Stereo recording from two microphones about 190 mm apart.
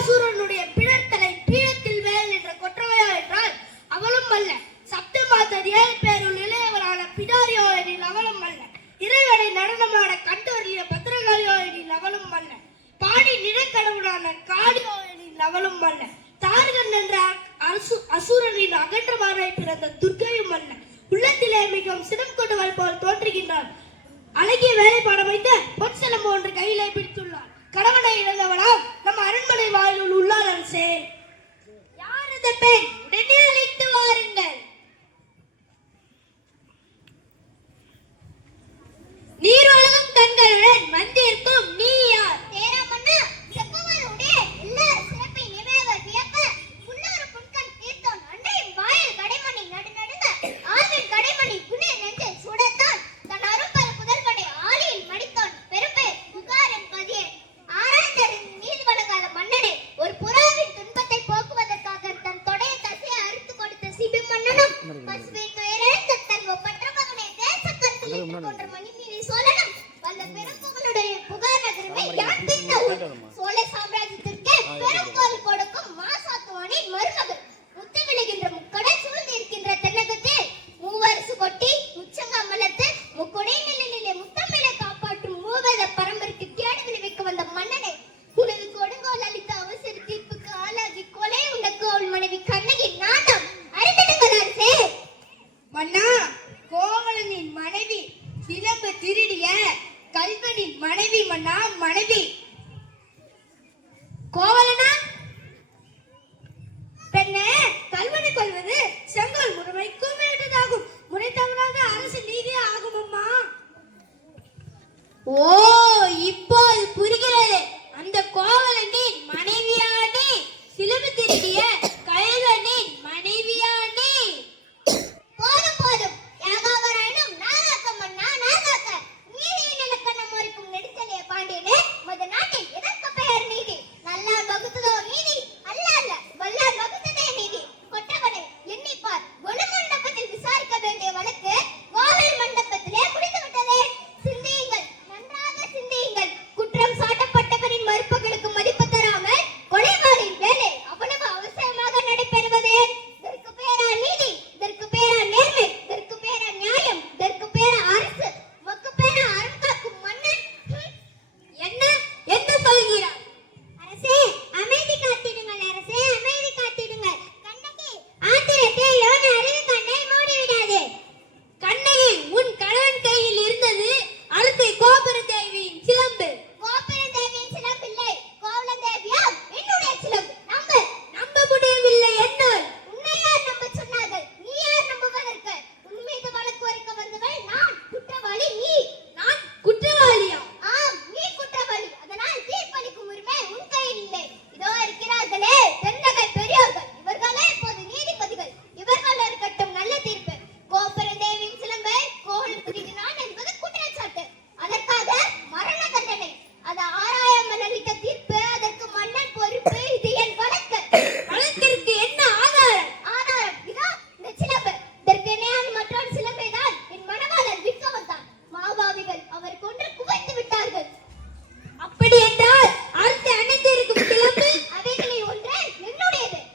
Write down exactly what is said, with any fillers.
சூரனுடைய பிணத்தலை பீடத்தில் வேல் என்ற கொற்றவையா என்றால் அவளும் அல்ல. சப்தமாதர் ஏழு பேருள் இளையவரான பிடாரியோ எனில் அவளும் அல்ல. இறைவனை நடனமான கண்டோரிய பத்திரகாளியோ எனில் அவளும் அல்ல. பாடி நிலக்கடவுளான காளியோ எனில் அவளும் அல்ல. தார்கன் என்ற அசுரனின் அகன்றமாராய் பிறந்த துர்க்கையும் அல்ல. உள்ளத்திலே மிகவும் சினம் கொண்டவள் போல் தோன்றுகின்றாள். அழகிய வேலைப்பாடம் வைத்த பொற்சலம் ஒன்று கையிலே பிடித்துள்ளார். கணவனை இழந்தவளாம் நம் அரண்மனை வாயிலுள் உள்ளார். அரசே, யார் இந்த பெண்? உடனே அழைத்து வாருங்கள். நீரொழுகும் கண்களுடன் வந்திருக்கும் நீ யார்? தேராமண்ணா, செப்பவருடைய எல்லா சிறப்பை நினைவர் வியப்ப புன்னொரு புன்கண் தீர்த்தோன் அன்றையும் வாயில் கடைமணி நடுநடுங்க ஆவின் கடைமணி குளிர் நெஞ்சில் சுடத்தான் தன் அரும்பல புதர்கடை ஆலியில் மடித்தோன் பெருப்பே புகாரன் பதியே ஆராய்ந்தரின் நீதி வழங்கால மன்னனே ஒரு புறாவின் துன்பத்தை போக்குவதற்காக தன் தொடைய தசையை அறுத்து கொடுத்த சிபி மன்னனும் பசுவை துயரடைந்த தன் ஒப்பற்ற மகனை தேச கருத்தில் கொன்ற மணிமீறி சோழனும் வந்த பெரும்புகனுடைய புகார் நகரமே யான் பிரிந்த ஊர். சோழ சாம்ராஜ்யத்திற்கு பெரும்போல் கொடுக்கும் மாசாத்துவானின் மருமகள் முத்து விழுகின்ற முக்கடல் சூழ்ந்து இருக்கின்ற தென்னகத்தில் மூவரசு கொட்டி உச்சங்கமலத்து முக்கொடை நிலையிலே முத்தமிழை காப்பாற்றும் மூவேத பரம்பரைக்கு கேடு விளைவிக்க வந்த மன்னனை உனது கொடுங்கோல் அளித்த அவசர தீர்ப்புக்கு ஆளாகி கொலை உனக்கு அவள் மனைவி கண்ணகி நாட்டம் அறிந்திடுங்கள் அரசே. மன்னா, கோவலனின் மனைவி சிலம்பு திருடிய கல்வனின் மனைவி. மன்னா, மனைவி கோவலனா? பெண்ணே, கல்வனை கொள்வது செங்கோல் முறைமைக்கும் வேண்டதாகும். முறை தவறாத அரசு நீதியே ஆகும். அம்மா, ஓ, இப்போது புரிகிறது. அந்த கோவலனின் மனைவியானே சிலம்பு திருடிய கல்வனின் மனைவியானே. போதும் போதும், யாகாவராயினும் நாகாக்கம்மன்னா நாகாக்க. நீதியின் இலக்கணம் ஒருக்கும் நெடுச்சலைய பாண்டியனே, மத நாட்டில் எதற்கு பெயர் நீதி? நல்லார் வகுத்ததோ நீதி? அல்ல அல்ல, வல்லார் வகுத்ததே நீதி. கொற்றவனை எண்ணிப்பார். கொலு மண்டபத்தில் விசாரிக்க வேண்டிய வழக்கு கோவில் மண்டபத்திலே முடித்து விட்டதே. சிந்தியுங்கள், நன்றாக சிந்தியுங்கள். குற்றம் சாட்டப்பட்டவரின் மறுப்புகளுக்கு மதிப்பு தராமல் கொலைவாளின் வேலை அவ்வளவு அவசியமாக நடைபெறுவதே. இதற்கு பேரா நீதி? இதற்கு பேரா நேர்மை? இதற்கு பேரா நியாயம்? இதற்கு பேரா அரசு? மக்கு பேரா அறம் காக்கும் மன்னன்? என்ன என்ன சொல்கிறார்? அரசே, அமைதி காத்திடுங்கள். அரசே, அமைதி காத்திடுங்கள். கண்ணகி, ஆத்திரத்தை யோன அறிவு கண்ணை மூடிவிடாதே. கண்ணகி, உன் கணவன் கையில் இருந்தது அரசை கோபுர தேவியின் சிலம்பு. கோபுர தேவியின் சிலம்பு இல்லை, கோவல தேவியா என்னுடைய சிலம்பு. நம்ப நம்ப முடியவில்லை. என்னால் உன்னை யார் நம்ப சொன்னார்கள்? நீ யார் நம்புவதற்கு? உன் மீது வழக்கு வரைக்க வந்தவள் நான். குற்றவாளி நீ. நான் குற்றவாளியா? ஆம், நீ குற்றவாளி. அதனால் தீர்ப்பளிக்கும் உரிமை உன் கையில் இல்லை. இதோ இருக்கிறார்களே தென்னகை பெரியோர்கள், இவர்களே இப்போது நீதிபதிகள். இவர்கள் இருக்கட்டும் நல்ல தீர்ப்பு. கோபுர தேவியின் சிலம்பை கோவில் திருடினான் என்பது குற்றச்சாட்டு. அதற்காக மரண தண்டனை. அது ஆராயாமல் அளித்த தீர்ப்பு. அதற்கு மன்னன் பொறுப்பு. இது என் வழக்கு. வழக்கிற்கு என்ன ஆதாரம்? ஆதாரம் இதோ இந்த சிலம்பு. இதற்கு இணையான மற்றொரு சிலம்பை தான் என் மணவாளன் விற்க வந்தான். மாபாவிகள் அவர் கொன்று குவைத்து விட்டார்கள். அப்படி என்றால் அரசு அணைந்திருக்கும் சிலம்பு அவைகளில் ஒன்று என்னுடையது.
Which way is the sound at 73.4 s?
40° right (ahead or behind).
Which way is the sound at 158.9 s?
45° right (ahead or behind).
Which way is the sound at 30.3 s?
15° right (ahead or behind).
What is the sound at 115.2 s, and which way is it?
Child singing, 40° right (ahead or behind).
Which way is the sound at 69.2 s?
50° right (ahead or behind).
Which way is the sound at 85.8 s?
40° right (ahead or behind).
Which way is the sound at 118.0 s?
40° right (ahead or behind).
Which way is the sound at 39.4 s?
40° right (ahead or behind).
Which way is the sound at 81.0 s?
40° right (ahead or behind).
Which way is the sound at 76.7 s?
40° right (ahead or behind).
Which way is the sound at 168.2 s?
40° right (ahead or behind).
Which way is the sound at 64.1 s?
55° right (ahead or behind).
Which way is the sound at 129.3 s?
40° right (ahead or behind).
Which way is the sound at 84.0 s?
40° right (ahead or behind).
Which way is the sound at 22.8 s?
40° right (ahead or behind).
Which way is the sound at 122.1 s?
35° right (ahead or behind).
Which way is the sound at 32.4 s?
15° right (ahead or behind).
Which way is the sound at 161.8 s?
45° right (ahead or behind).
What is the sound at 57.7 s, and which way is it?
Baby laughter, 35° right (ahead or behind).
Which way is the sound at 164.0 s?
40° right (ahead or behind).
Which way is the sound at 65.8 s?
45° right (ahead or behind).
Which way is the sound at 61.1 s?
45° right (ahead or behind).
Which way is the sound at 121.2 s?
25° right (ahead or behind).